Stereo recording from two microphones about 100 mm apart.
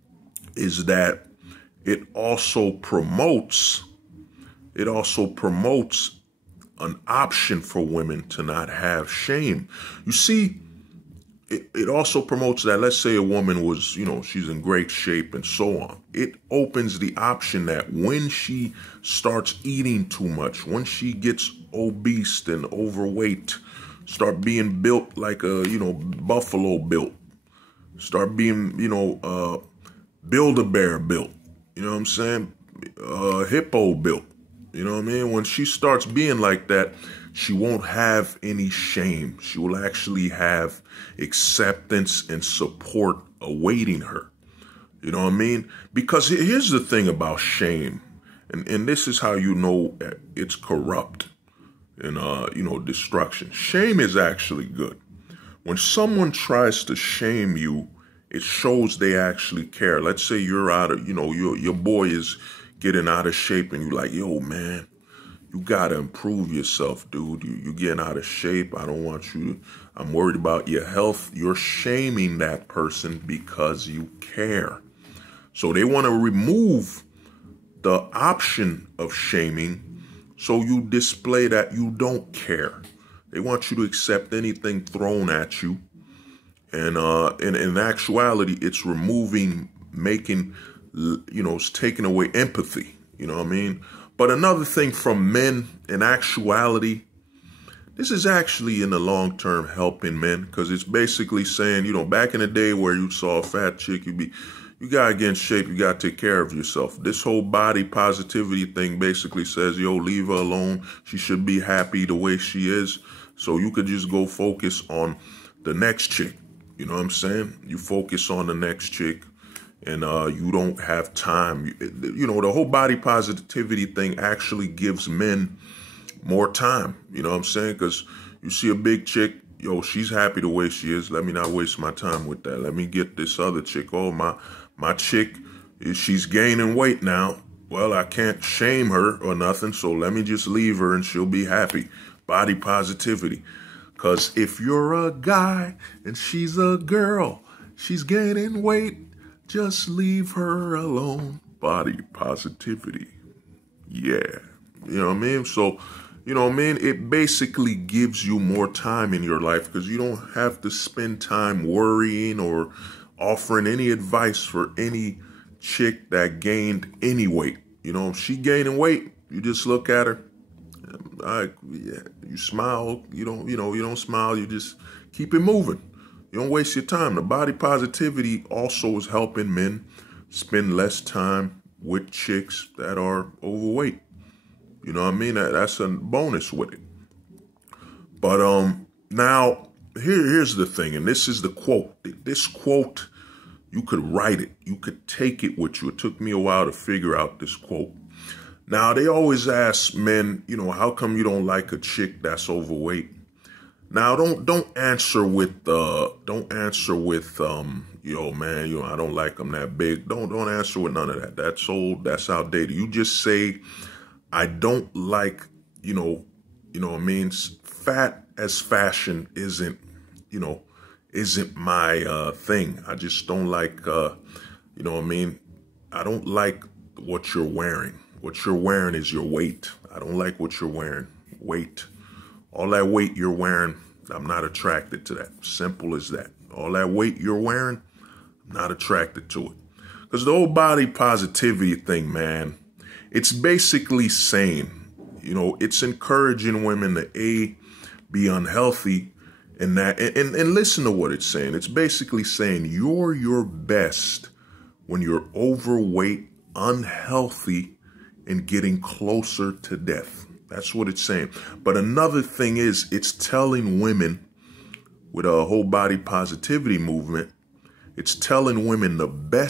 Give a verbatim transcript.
is that it also promotes, it also promotes an option for women to not have shame. You see, it, it also promotes that, let's say a woman was, you know, she's in great shape and so on. It opens the option that when she starts eating too much, when she gets obese and overweight, start being built like a, you know, buffalo built, start being, you know, uh, Build-A-Bear built, you know what I'm saying? Uh, hippo built, you know what I mean? When she starts being like that, she won't have any shame. She will actually have acceptance and support awaiting her. You know what I mean? Because here's the thing about shame, and, and this is how you know it's corrupt and, uh, you know, destruction. Shame is actually good. When someone tries to shame you, it shows they actually care. Let's say you're out of, you know, your, your boy is getting out of shape and you're like, yo, man, you got to improve yourself, dude. You, you're getting out of shape. I don't want you to, I'm worried about your health. You're shaming that person because you care. So they want to remove the option of shaming so you display that you don't care. They want you to accept anything thrown at you. And uh, in, in actuality, it's removing, making, you know, it's taking away empathy. You know what I mean? But another thing from men, in actuality, this is actually in the long term helping men, because it's basically saying, you know, back in the day where you saw a fat chick, you be, you gotta get in shape, you gotta take care of yourself. This whole body positivity thing basically says, yo, leave her alone. She should be happy the way she is. So you could just go focus on the next chick. You know what I'm saying? You focus on the next chick and uh, you don't have time. You, you know, the whole body positivity thing actually gives men more time. You know what I'm saying? Because you see a big chick, yo, she's happy the way she is. Let me not waste my time with that. Let me get this other chick. Oh, my, my chick, she's gaining weight now. Well, I can't shame her or nothing. So let me just leave her and she'll be happy. Body positivity. Because if you're a guy and she's a girl, she's gaining weight, just leave her alone. Body positivity. Yeah. You know what I mean? So, you know what I mean? It basically gives you more time in your life because you don't have to spend time worrying or offering any advice for any chick that gained any weight. You know, if she gaining weight, you just look at her. I, yeah, you smile, you don't, you know, you don't smile, you just keep it moving. You don't waste your time. The body positivity also is helping men spend less time with chicks that are overweight. You know what I mean? That, that's a bonus with it. But um, now, here, here's the thing, and this is the quote. This quote, you could write it. You could take it with you. It took me a while to figure out this quote. Now, they always ask men, you know, how come you don't like a chick that's overweight? Now, don't don't answer with, uh, don't answer with, um, yo, man, you know, I don't like them that big. Don't, don't answer with none of that. That's old. That's outdated. You just say, I don't like, you know, you know what I mean? Fat as fashion isn't, you know, isn't my uh, thing. I just don't like, uh, you know what I mean? I don't like what you're wearing. What you're wearing is your weight. I don't like what you're wearing. Weight. All that weight you're wearing, I'm not attracted to that. Simple as that. All that weight you're wearing, I'm not attracted to it. Because the whole body positivity thing, man, it's basically saying, you know, it's encouraging women to A, be unhealthy, and that, and, and, and listen to what it's saying. It's basically saying you're your best when you're overweight, unhealthy, and getting closer to death. That's what it's saying. But another thing is, it's telling women with a whole body positivity movement, it's telling women the best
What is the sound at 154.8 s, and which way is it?
Speech, 40° left (ahead or behind).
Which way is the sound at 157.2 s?
30° left (ahead or behind).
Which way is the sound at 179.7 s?
30° left (ahead or behind).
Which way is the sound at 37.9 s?
30° left (ahead or behind).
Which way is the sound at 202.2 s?
35° left (ahead or behind).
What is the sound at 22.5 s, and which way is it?
Speech, 30° left (ahead or behind).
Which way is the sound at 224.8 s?
40° left (ahead or behind).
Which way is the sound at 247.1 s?
25° left (ahead or behind).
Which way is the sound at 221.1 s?
35° left (ahead or behind).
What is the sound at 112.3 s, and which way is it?
Speech, 30° left (ahead or behind).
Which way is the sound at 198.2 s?
35° left (ahead or behind).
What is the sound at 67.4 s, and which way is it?
Speech, 25° left (ahead or behind).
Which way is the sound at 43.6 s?
15° left (ahead or behind).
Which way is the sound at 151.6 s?
20° left (ahead or behind).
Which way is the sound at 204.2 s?
45° left (ahead or behind).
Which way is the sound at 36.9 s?
40° left (ahead or behind).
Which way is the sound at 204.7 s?
35° left (ahead or behind).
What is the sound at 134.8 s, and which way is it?
Speech, 25° left (ahead or behind).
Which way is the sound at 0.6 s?
25° left (ahead or behind).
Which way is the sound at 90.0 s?
25° left (ahead or behind).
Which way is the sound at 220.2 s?
35° left (ahead or behind).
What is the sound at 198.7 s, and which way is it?
Speech, 35° left (ahead or behind).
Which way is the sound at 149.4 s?
35° left (ahead or behind).